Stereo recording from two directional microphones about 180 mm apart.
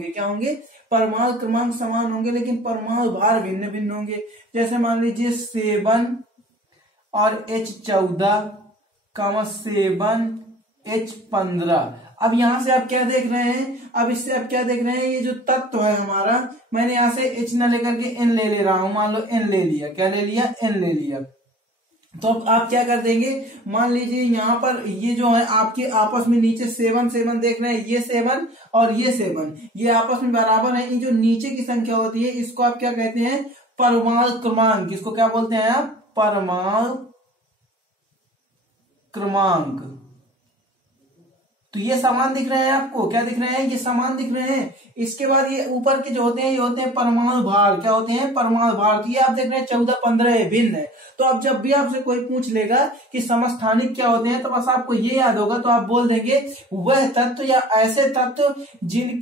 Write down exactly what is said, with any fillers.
क्या होंगे, परमाणु क्रमांक समान होंगे लेकिन परमाणु भार भिन्न भिन्न होंगे। जैसे मान लीजिए सेवन और एच चौदह कामा सेवन एच पंद्रह। अब यहां से आप क्या देख रहे हैं, अब इससे आप क्या देख रहे हैं, ये जो तत्व है हमारा, मैंने यहां से एच न लेकर के एन ले ले रहा हूं। मान लो एन ले लिया, क्या ले लिया, एन ले लिया। तो अब आप क्या कर देंगे, मान लीजिए यहाँ पर ये जो है आपके आपस में नीचे सेवन सेवन देख रहे हैं, ये सेवन और ये सेवन, ये आपस में बराबर है। ये जो नीचे की संख्या होती है इसको आप क्या कहते हैं, परमाणु क्रमांक। इसको क्या बोलते हैं आप, परमाणु क्रमांक। तो ये समान दिख रहे हैं आपको, क्या दिख रहे हैं, ये समान दिख रहे हैं। इसके बाद ये ऊपर के जो होते हैं ये होते हैं परमाणु भार। क्या होते हैं, परमाणु भार। तो ये आप देख रहे हैं चौदह पंद्रह भिन्न है। तो अब जब भी आपसे कोई पूछ लेगा कि समस्थानिक क्या होते हैं, तो बस आपको ये याद होगा, तो आप बोल देंगे वह तत्व या ऐसे तत्व जिन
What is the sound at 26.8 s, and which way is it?
Speech, 50° right (ahead or behind).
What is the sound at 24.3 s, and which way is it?
Speech, 40° right (ahead or behind).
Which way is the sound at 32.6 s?
50° right (ahead or behind).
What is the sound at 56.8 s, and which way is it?
Speech, 30° right (ahead or behind).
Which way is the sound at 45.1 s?
55° right (ahead or behind).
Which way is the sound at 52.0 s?
50° right (ahead or behind).